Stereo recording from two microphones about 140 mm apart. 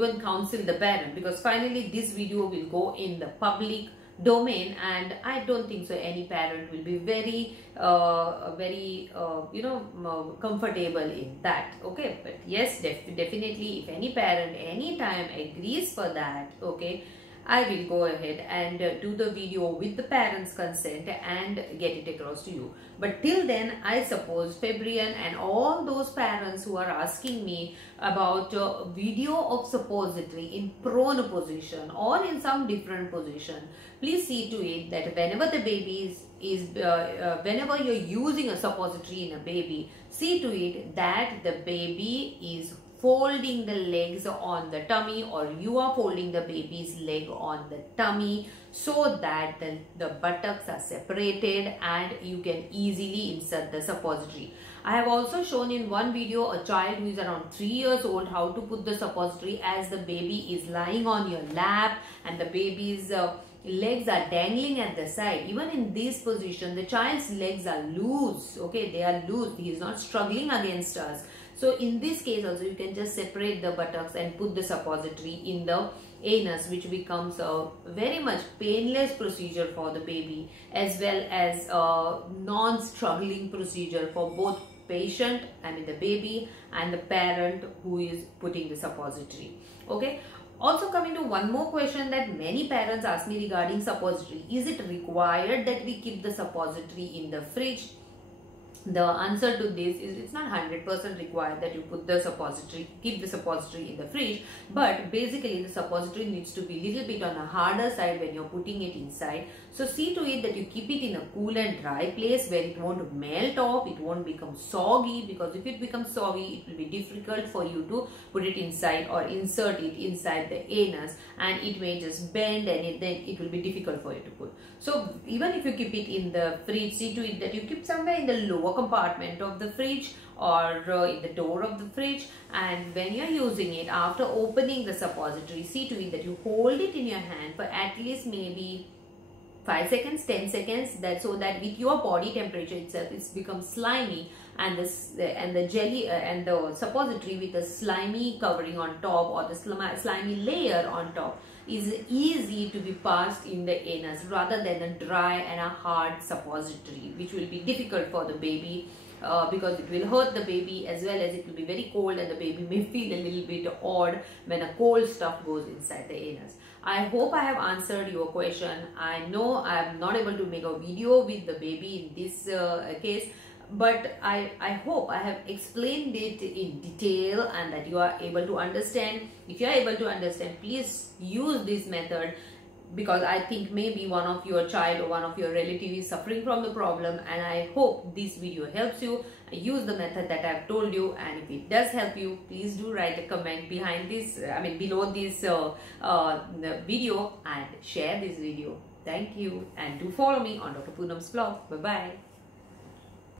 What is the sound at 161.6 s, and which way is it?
A woman's voice, 10° right (ahead or behind).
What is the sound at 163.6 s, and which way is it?
A woman's voice, 10° right (ahead or behind).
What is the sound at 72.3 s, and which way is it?
A woman's voice, 10° right (ahead or behind).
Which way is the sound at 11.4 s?
10° right (ahead or behind).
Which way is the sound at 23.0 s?
10° right (ahead or behind).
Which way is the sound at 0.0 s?
10° right (ahead or behind).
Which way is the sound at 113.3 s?
10° right (ahead or behind).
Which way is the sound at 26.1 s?
15° right (ahead or behind).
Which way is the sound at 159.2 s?
10° right (ahead or behind).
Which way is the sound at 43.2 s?
10° right (ahead or behind).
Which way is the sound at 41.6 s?
10° right (ahead or behind).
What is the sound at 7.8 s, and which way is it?
A woman's voice, 10° right (ahead or behind).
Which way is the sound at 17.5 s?
15° right (ahead or behind).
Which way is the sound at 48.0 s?
5° right (ahead or behind).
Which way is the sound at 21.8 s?
15° right (ahead or behind).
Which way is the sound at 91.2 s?
10° right (ahead or behind).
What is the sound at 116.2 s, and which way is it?
A woman's voice, 10° right (ahead or behind).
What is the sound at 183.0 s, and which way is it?
A woman's voice, 10° right (ahead or behind).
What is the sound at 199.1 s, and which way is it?
A woman's voice, 15° right (ahead or behind).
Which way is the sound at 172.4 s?
15° right (ahead or behind).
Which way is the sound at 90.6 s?
10° right (ahead or behind).